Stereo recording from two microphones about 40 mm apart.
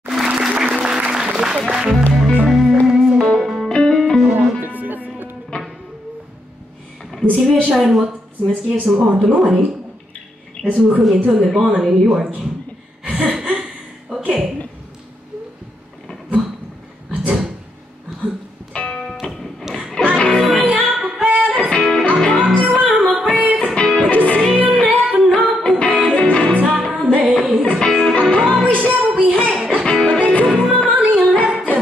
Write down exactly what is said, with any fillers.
Nu ska vi köra en låt som jag skrev som arton-åring. Jag som sjöng i tunnelbanan i New York. Okej.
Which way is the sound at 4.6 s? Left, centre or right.
Right.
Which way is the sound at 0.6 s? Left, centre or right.
Right.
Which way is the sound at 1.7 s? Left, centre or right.
Centre.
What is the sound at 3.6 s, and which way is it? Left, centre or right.
Music, centre.